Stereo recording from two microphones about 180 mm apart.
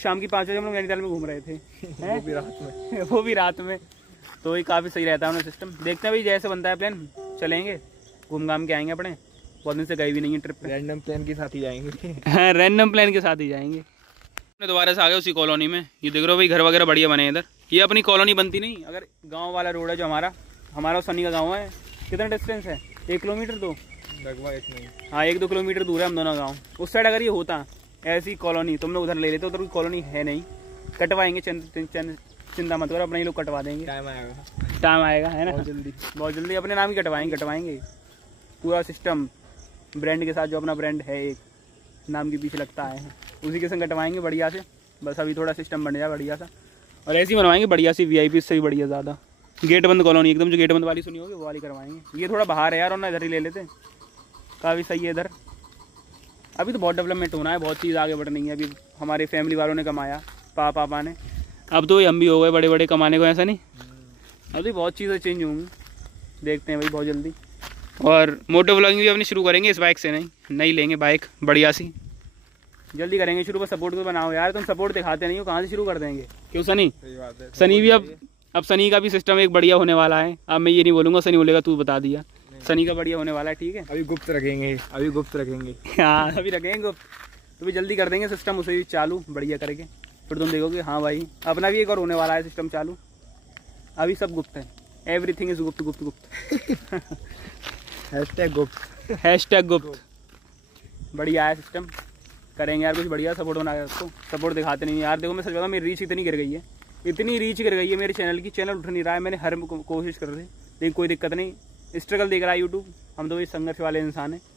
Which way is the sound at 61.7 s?
40° right (ahead or behind).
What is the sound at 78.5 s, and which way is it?
Speech, 40° right (ahead or behind).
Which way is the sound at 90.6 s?
15° left (ahead or behind).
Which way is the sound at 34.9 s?
70° right (ahead or behind).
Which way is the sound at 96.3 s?
80° left.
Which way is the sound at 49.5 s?
75° right (ahead or behind).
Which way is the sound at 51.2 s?
15° left (ahead or behind).